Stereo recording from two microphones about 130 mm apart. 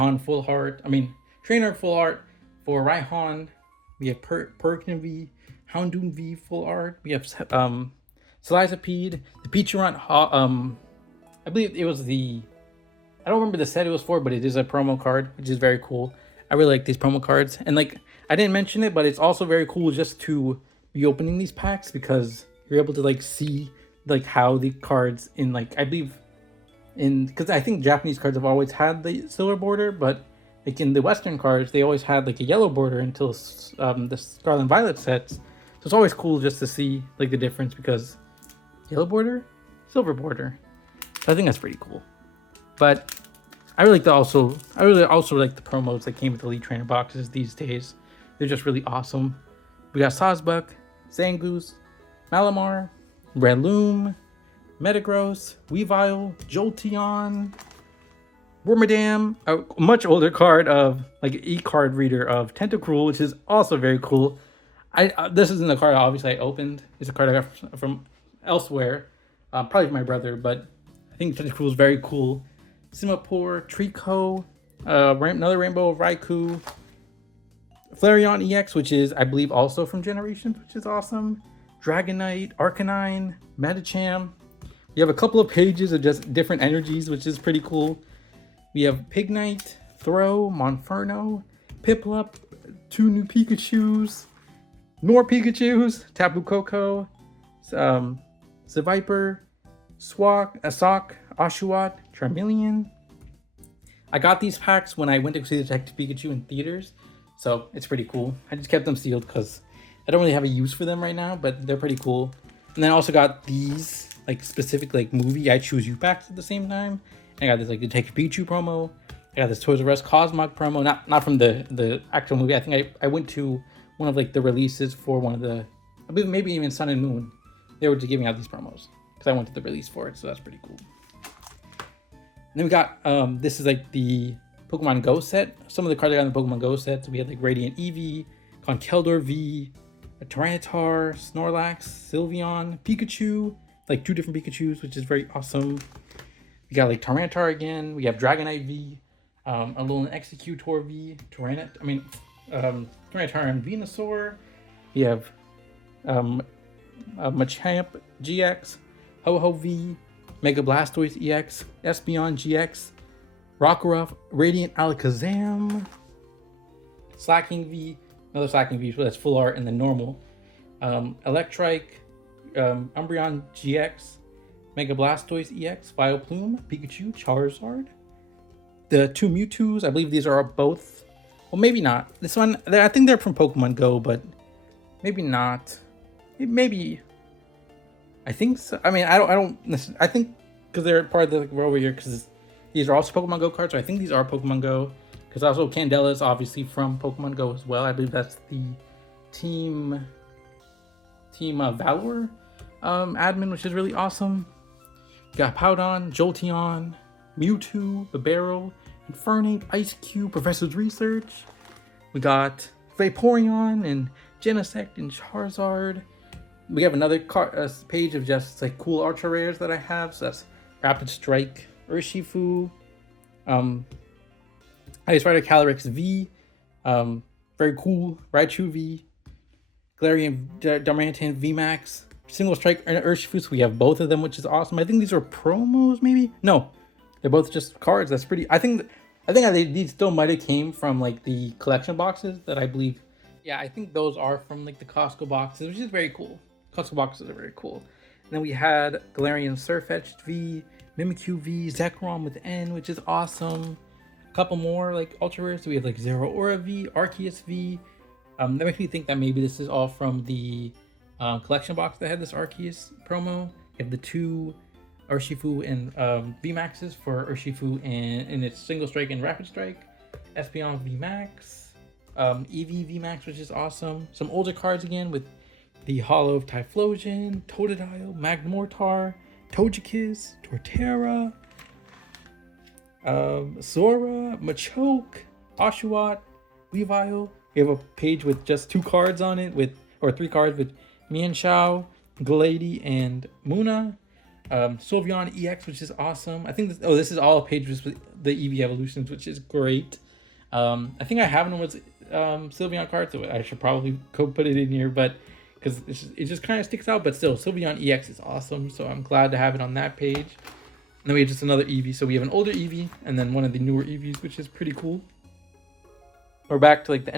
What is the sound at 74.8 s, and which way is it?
Speech, 45° left (ahead or behind).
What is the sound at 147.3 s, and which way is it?
Speech, centre (ahead or behind).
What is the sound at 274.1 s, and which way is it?
Speech, 45° right (ahead or behind).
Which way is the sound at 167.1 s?
90° right.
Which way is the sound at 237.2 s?
35° left (ahead or behind).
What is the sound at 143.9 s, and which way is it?
Speech, 90° left.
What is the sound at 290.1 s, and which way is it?
Speech, 50° right (ahead or behind).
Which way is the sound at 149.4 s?
90° right.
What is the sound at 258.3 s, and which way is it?
Speech, 90° right.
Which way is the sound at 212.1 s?
Centre (ahead or behind).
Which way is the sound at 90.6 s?
25° left (ahead or behind).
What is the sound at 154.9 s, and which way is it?
Speech, 35° right (ahead or behind).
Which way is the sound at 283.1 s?
70° right (ahead or behind).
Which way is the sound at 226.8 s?
50° left (ahead or behind).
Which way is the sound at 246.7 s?
50° right (ahead or behind).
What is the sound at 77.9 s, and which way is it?
Speech, 65° left (ahead or behind).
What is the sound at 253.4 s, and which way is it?
Speech, 45° right (ahead or behind).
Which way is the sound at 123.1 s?
25° left (ahead or behind).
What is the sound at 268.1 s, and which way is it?
Speech, 90° right.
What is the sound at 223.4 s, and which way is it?
Speech, 65° left (ahead or behind).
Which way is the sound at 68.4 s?
45° left (ahead or behind).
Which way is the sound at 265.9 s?
90° right.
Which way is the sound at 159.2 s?
70° left (ahead or behind).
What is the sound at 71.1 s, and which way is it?
Speech, 65° left (ahead or behind).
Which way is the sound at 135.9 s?
45° left (ahead or behind).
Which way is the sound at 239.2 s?
25° left (ahead or behind).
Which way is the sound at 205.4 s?
50° left (ahead or behind).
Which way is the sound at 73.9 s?
30° left (ahead or behind).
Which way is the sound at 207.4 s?
60° left (ahead or behind).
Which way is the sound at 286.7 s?
90° right.